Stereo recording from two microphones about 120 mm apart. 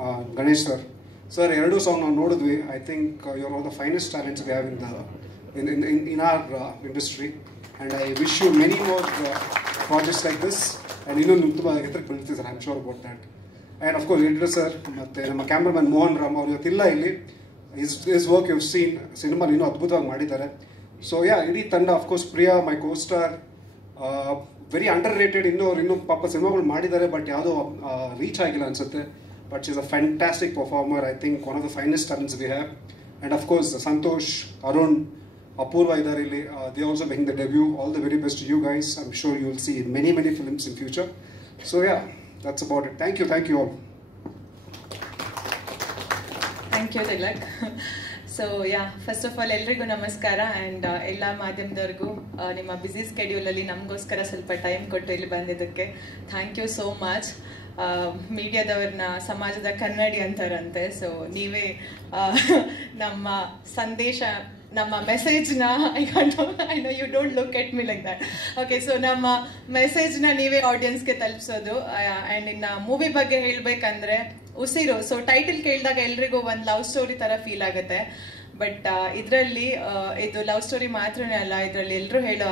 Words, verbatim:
Uh, Ganesh sir, sir, ಎರಡು song ನಾವು ನೋಡಿದ್ವಿ. I think you are all the finest talents we have in the in in in, in our uh, industry, and I wish you many more uh, projects like this. And you know, ತುಂಬಾ ಎತ್ತರ ಕಳಿಸ್ತೀವಿ, I'm sure about that. And of course, editor sir, ಮತ್ತೆ ನಮ್ಮ cameraman Mohan Ram ಅವರು ಇವತ್ತಿಲ್ಲ ಇಲ್ಲಿ. His his work you've seen, cinema ಇನ್ನೂ ಅದ್ಭುತವಾಗಿ ಮಾಡಿದ್ದಾರೆ. So yeah, ಇಡೀ ತಂಡ, of course, Priya, my co-star, very under rated. ಇನ್ನೂ ಅವ್ರು ಇನ್ನೂ ಪಾಪ ಸಿನಿಮಾಗಳು ಮಾಡಿದ್ದಾರೆ, ಬಟ್ ಯಾವುದೋ ರೀಚ್ ಆಗಿಲ್ಲ ಅನ್ಸುತ್ತೆ. But she is a fantastic performer. I think one of the finest talents we have. And of course Santosh, Arun, ಅಪೂರ್ವ ಇದ್ದಾರೆ ಇಲ್ಲಿ. They also making the debut. All the very best to you guys. I am sure you will see many many films in future. So yeah, that's about it. Thank you thank you all. Thank you Tilak. So yeah, first of all ಎಲ್ರಿಗೂ ನಮಸ್ಕಾರ. And ಎಲ್ಲ ಮಾಧ್ಯಮದವ್ರಿಗೂ ನಿಮ್ಮ busy ಸ್ಕೆಡ್ಯೂಲಲ್ಲಿ ನಮಗೋಸ್ಕರ ಸ್ವಲ್ಪ time ಕೊಟ್ಟು ಇಲ್ಲಿ ಬಂದಿದ್ದಕ್ಕೆ thank you so much. ಮೀಡಿಯಾದವ್ರನ್ನ ಸಮಾಜದ ಕನ್ನಡಿ ಅಂತಾರಂತೆ. ಸೊ ನೀವೇ ನಮ್ಮ ಸಂದೇಶ, ನಮ್ಮ ಮೆಸೇಜ್ನ, I can't I know you don't look at me like that. Okay, so ನಮ್ಮ ಮೆಸೇಜ್ನ ನೀವೇ ಆಡಿಯನ್ಸ್ಗೆ ತಲುಪಿಸೋದು. ಆ್ಯಂಡ್ ಇನ್ನು ಮೂವಿ ಬಗ್ಗೆ ಹೇಳಬೇಕಂದ್ರೆ ಉಸಿರು. ಸೊ ಟೈಟಲ್ ಕೇಳಿದಾಗ ಎಲ್ರಿಗೂ ಒಂದು ಲವ್ ಸ್ಟೋರಿ ಥರ ಫೀಲ್ ಆಗುತ್ತೆ. ಬಟ್ ಇದರಲ್ಲಿ ಇದು ಲವ್ ಸ್ಟೋರಿ ಮಾತ್ರನೇ ಅಲ್ಲ, ಇದರಲ್ಲಿ ಎಲ್ಲರೂ ಹೇಳೋ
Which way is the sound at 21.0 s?
35° left (ahead or behind).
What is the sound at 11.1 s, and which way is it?
A man's voice, 35° left (ahead or behind).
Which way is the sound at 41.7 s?
30° left (ahead or behind).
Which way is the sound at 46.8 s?
35° left (ahead or behind).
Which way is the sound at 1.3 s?
35° left (ahead or behind).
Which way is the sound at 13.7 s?
35° left (ahead or behind).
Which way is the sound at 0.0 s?
35° left (ahead or behind).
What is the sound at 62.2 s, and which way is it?
A woman's voice, 35° left (ahead or behind).